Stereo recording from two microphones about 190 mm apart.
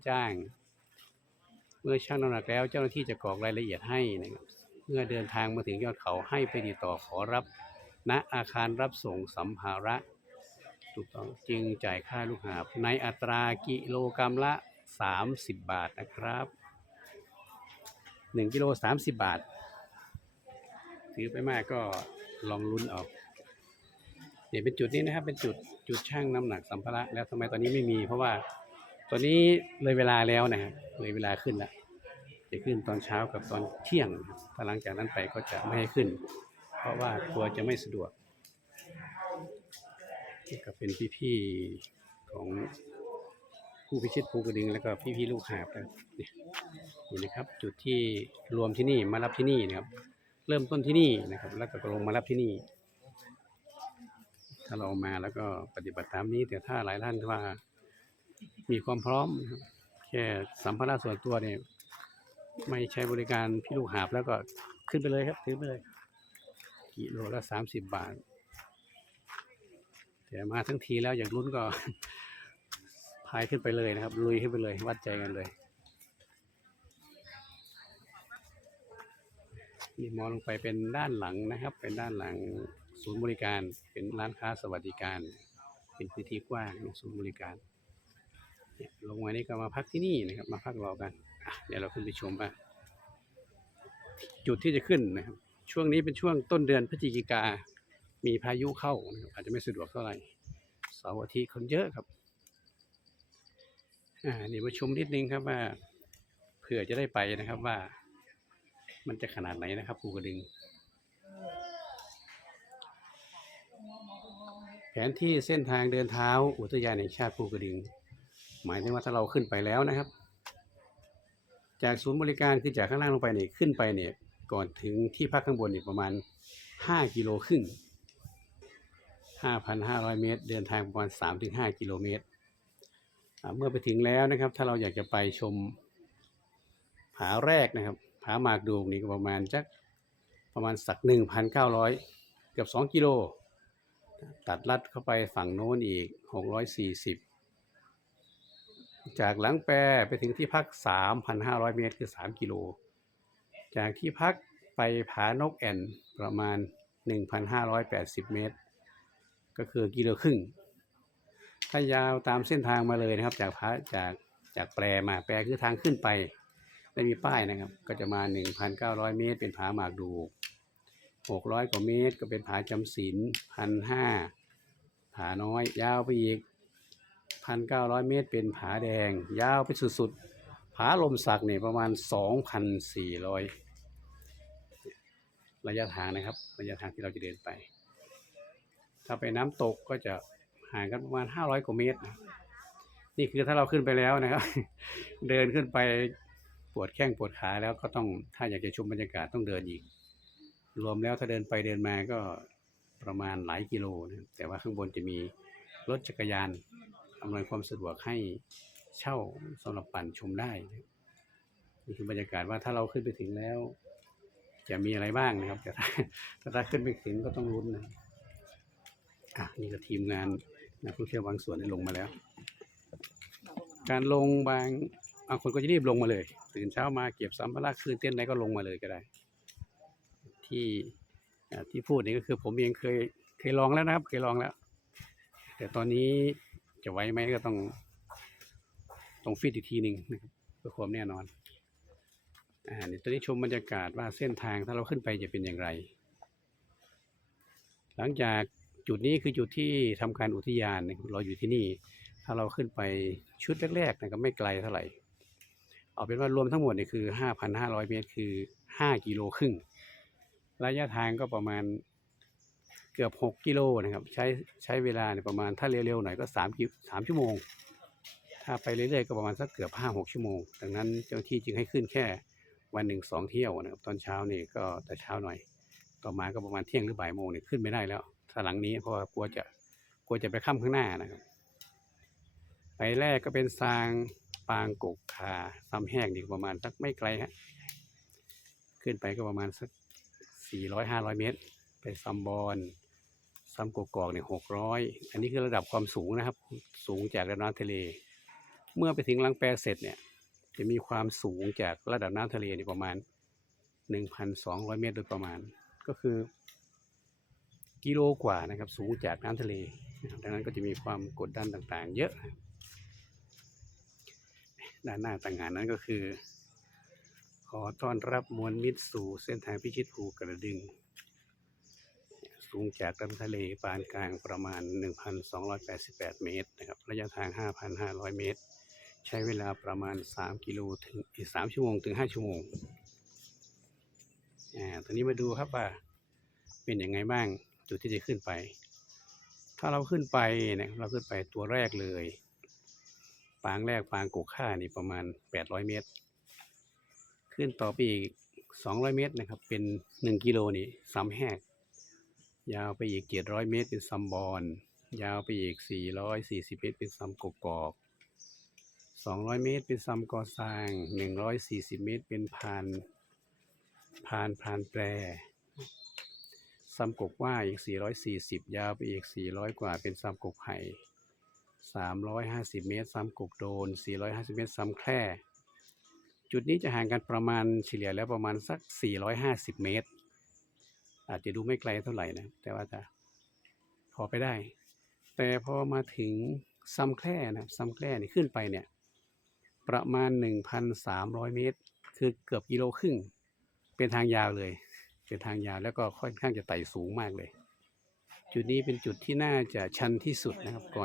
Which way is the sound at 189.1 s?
10° left (ahead or behind).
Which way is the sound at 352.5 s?
10° left (ahead or behind).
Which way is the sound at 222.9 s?
30° left (ahead or behind).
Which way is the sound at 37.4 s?
Centre (ahead or behind).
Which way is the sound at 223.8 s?
10° left (ahead or behind).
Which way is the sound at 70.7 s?
10° left (ahead or behind).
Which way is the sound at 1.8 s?
10° left (ahead or behind).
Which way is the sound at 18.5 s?
15° left (ahead or behind).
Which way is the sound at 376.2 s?
10° left (ahead or behind).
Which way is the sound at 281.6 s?
60° left (ahead or behind).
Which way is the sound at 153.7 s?
15° left (ahead or behind).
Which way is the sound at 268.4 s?
10° left (ahead or behind).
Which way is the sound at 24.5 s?
5° left (ahead or behind).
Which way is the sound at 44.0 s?
15° left (ahead or behind).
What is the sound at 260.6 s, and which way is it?
Speech, 10° left (ahead or behind).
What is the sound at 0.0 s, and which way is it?
Speech, 10° left (ahead or behind).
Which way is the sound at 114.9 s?
20° left (ahead or behind).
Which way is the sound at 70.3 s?
5° left (ahead or behind).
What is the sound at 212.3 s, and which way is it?
Speech, 10° left (ahead or behind).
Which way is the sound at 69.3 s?
10° right (ahead or behind).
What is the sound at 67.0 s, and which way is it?
Speech, 10° left (ahead or behind).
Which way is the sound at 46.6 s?
5° right (ahead or behind).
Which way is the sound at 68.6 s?
15° right (ahead or behind).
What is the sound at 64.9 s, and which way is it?
Speech, 15° left (ahead or behind).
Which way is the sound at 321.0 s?
10° right (ahead or behind).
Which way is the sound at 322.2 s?
10° left (ahead or behind).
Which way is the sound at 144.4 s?
15° left (ahead or behind).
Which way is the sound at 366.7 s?
10° left (ahead or behind).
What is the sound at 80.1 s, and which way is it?
Speech, 5° left (ahead or behind).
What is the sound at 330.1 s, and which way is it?
Speech, 5° left (ahead or behind).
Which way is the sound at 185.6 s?
15° left (ahead or behind).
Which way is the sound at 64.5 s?
15° right (ahead or behind).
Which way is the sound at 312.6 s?
10° right (ahead or behind).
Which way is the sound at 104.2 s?
5° left (ahead or behind).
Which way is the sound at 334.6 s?
5° left (ahead or behind).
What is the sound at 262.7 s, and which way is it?
Speech, 10° left (ahead or behind).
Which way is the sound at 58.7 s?
5° left (ahead or behind).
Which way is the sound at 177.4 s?
15° left (ahead or behind).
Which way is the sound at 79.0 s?
15° right (ahead or behind).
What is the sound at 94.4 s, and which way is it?
Speech, 5° left (ahead or behind).